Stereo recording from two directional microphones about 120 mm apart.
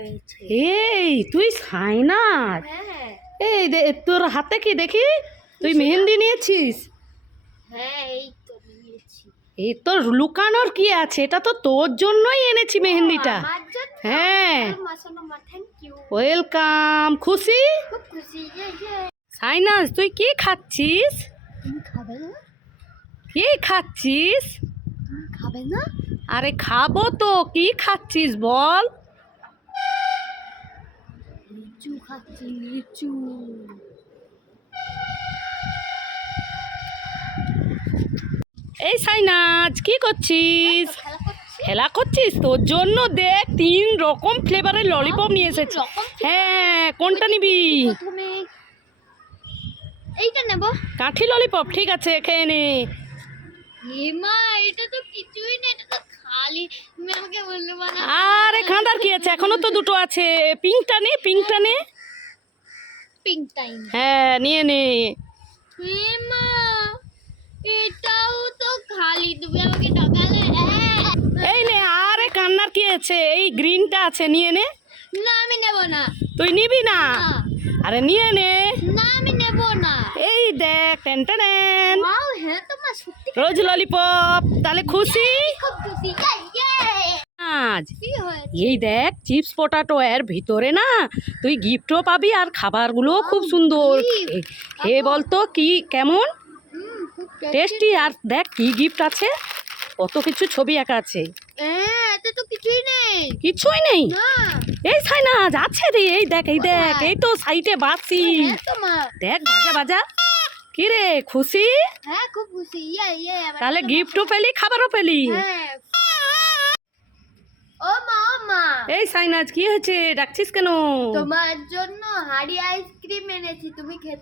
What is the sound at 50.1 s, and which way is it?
Speech, 50° left (ahead or behind).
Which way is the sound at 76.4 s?
10° right (ahead or behind).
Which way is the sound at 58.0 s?
10° right (ahead or behind).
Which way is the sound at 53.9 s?
45° left (ahead or behind).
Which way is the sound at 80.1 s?
25° right (ahead or behind).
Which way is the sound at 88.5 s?
10° right (ahead or behind).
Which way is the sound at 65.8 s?
45° left (ahead or behind).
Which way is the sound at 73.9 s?
20° right (ahead or behind).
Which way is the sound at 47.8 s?
40° left (ahead or behind).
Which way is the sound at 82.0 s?
30° left (ahead or behind).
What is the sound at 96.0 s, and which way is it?
Speech, 5° left (ahead or behind).